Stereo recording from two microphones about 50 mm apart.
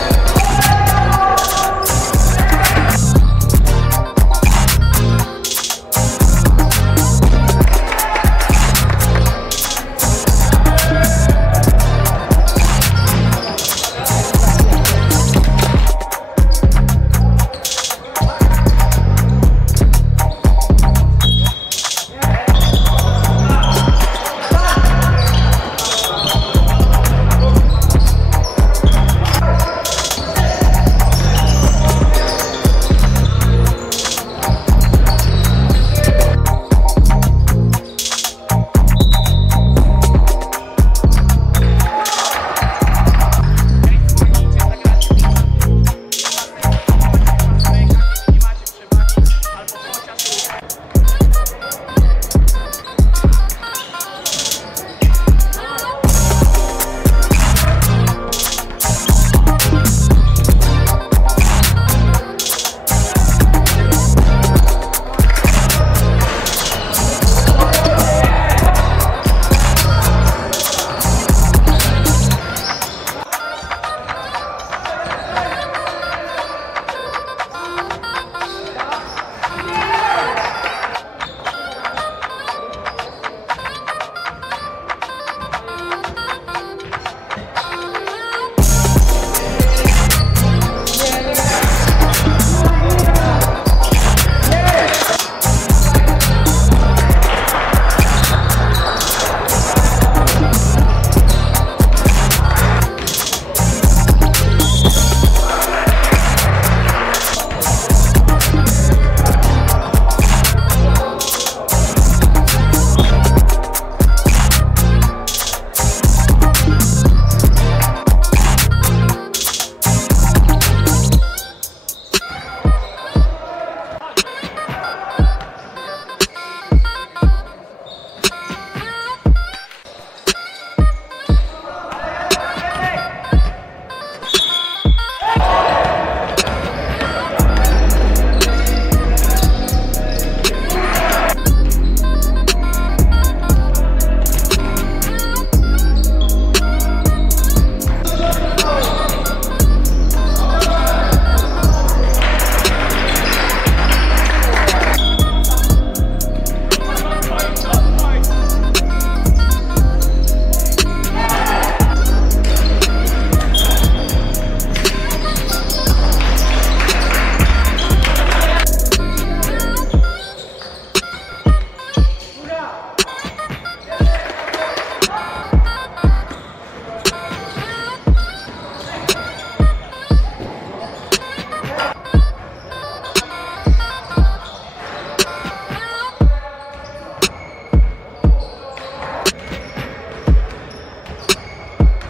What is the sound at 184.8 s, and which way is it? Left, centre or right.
Basketball bounce, centre.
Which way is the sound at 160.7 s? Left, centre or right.
Centre.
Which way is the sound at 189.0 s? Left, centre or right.
Left.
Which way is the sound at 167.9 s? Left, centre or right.
Centre.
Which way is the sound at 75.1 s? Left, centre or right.
Centre.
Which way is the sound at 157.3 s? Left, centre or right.
Centre.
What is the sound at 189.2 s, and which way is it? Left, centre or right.
Music, centre.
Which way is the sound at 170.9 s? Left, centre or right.
Centre.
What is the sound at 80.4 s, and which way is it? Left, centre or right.
Music, centre.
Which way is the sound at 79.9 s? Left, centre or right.
Centre.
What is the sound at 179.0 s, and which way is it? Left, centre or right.
Music, centre.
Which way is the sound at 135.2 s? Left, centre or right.
Centre.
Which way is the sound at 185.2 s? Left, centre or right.
Centre.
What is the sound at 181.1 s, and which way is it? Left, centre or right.
Music, centre.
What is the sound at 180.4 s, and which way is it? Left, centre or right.
Basketball bounce, left.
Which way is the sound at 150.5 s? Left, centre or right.
Centre.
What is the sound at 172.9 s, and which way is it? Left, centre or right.
Music, centre.